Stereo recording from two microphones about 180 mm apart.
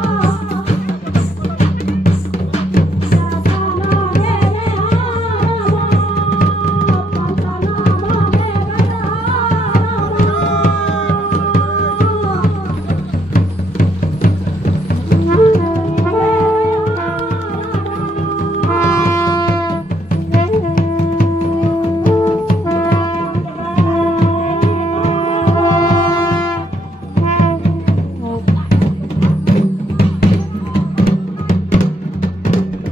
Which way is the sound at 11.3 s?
50° left (ahead or behind).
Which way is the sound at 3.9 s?
50° left (ahead or behind).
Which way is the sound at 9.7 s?
50° left (ahead or behind).